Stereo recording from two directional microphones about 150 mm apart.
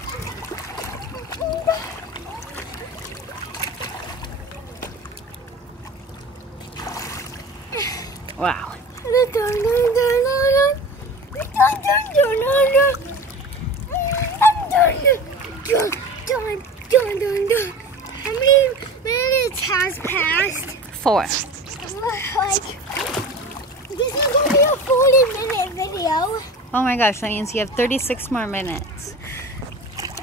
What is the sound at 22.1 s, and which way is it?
A woman's voice, 20° left (ahead or behind).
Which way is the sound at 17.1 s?
15° left (ahead or behind).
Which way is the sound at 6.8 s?
20° left (ahead or behind).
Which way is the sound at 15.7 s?
20° left (ahead or behind).